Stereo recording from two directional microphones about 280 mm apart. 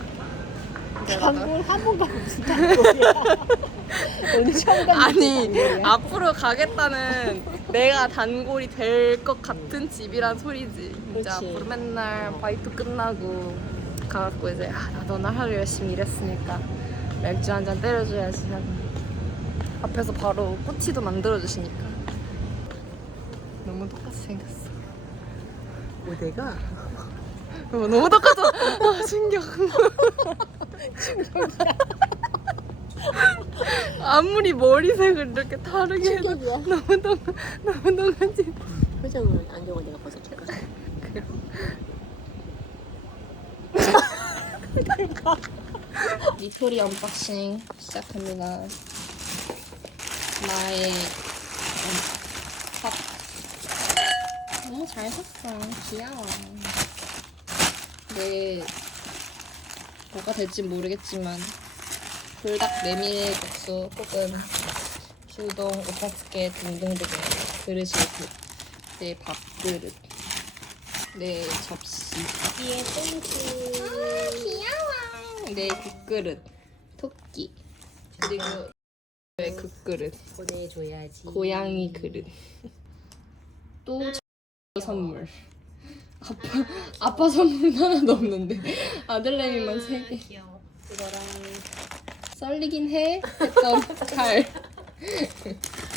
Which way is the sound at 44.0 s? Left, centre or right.
Centre.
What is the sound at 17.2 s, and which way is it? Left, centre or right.
Speech, centre.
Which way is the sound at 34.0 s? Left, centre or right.
Centre.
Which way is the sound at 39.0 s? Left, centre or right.
Centre.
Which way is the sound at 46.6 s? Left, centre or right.
Centre.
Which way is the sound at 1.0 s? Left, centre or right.
Left.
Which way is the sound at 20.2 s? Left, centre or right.
Centre.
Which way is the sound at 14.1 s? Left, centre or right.
Centre.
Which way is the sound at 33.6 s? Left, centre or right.
Centre.